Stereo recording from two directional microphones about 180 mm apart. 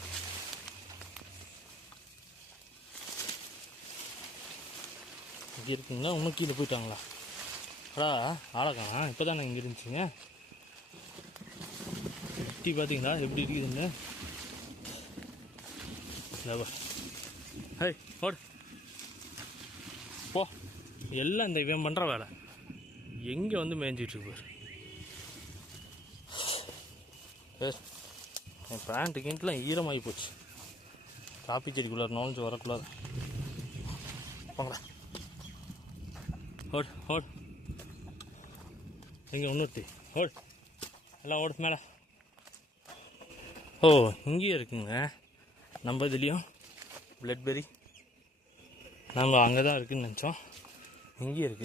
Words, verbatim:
இங்கே இருக்குங்களா? இன்னும் கீழே போயிட்டாங்களா? அடா ஆளக்கானா இப்போ தானே இங்கே இருந்துச்சுங்க. குட்டி பார்த்தீங்களா எப்படி இருக்குதுன்னு? ஹே ஓடு போ. எல்லாம் இந்த இவன் பண்ணுற வேலை. எங்கே வந்து மேய்ஞ்சிட்ருப்பார். என் பேண்ட்டு கிண்ட்லாம் ஈரமாகி போச்சு. காப்பி செடிக்குள்ளார் நுழைஞ்சு வரக்குள்ளார். போங்களா ஓடு ஓடு. இங்கே ஒன்றுத்தி ஓடு. எல்லாம் ஓடு மேலே. ஓ இங்கேயும் இருக்குங்க நம்ம இதுலேயும் பிளட்பெரி. நம்ம அங்கே தான் இருக்குதுன்னு நினச்சோம். இங்கேயும் இருக்குது.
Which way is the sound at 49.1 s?
40° left (ahead or behind).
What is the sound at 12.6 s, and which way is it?
Speech, 45° left (ahead or behind).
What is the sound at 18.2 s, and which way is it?
Speech, 5° left (ahead or behind).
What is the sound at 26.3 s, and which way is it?
Snort, 30° left (ahead or behind).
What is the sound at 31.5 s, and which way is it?
Speech, 20° left (ahead or behind).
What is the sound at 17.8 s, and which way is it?
Speech, 20° left (ahead or behind).